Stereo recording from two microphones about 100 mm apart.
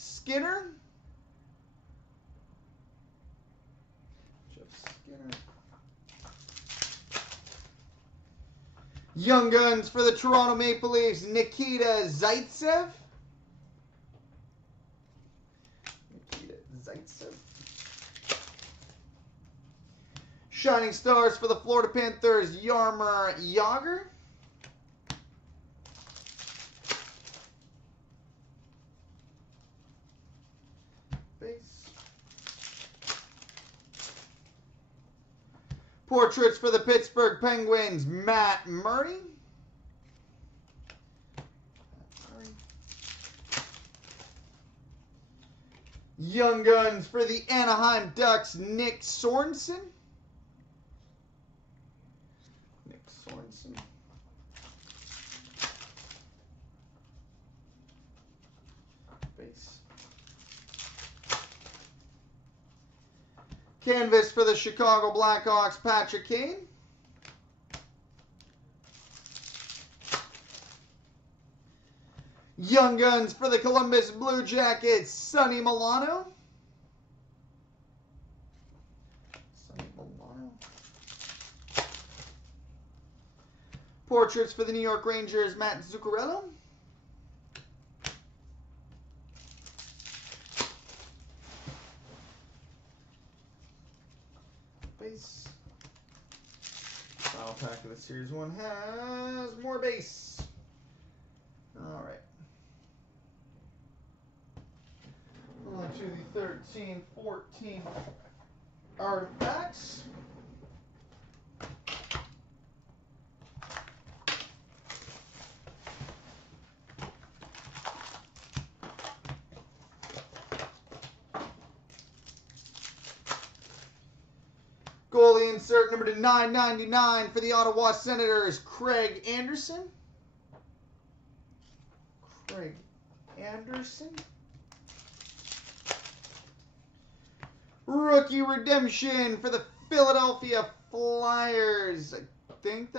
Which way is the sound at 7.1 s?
20° left (ahead or behind).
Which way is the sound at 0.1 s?
40° left (ahead or behind).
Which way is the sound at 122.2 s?
15° left (ahead or behind).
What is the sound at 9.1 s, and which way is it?
A man's voice, 30° left (ahead or behind).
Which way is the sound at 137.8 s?
30° left (ahead or behind).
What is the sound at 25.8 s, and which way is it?
Typing, 15° left (ahead or behind).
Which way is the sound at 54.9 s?
15° left (ahead or behind).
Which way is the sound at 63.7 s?
30° left (ahead or behind).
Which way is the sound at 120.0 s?
35° left (ahead or behind).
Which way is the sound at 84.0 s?
35° left (ahead or behind).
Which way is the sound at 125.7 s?
35° left (ahead or behind).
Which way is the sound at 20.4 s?
30° left (ahead or behind).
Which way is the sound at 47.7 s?
40° left (ahead or behind).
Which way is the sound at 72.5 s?
35° left (ahead or behind).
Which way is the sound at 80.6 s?
15° left (ahead or behind).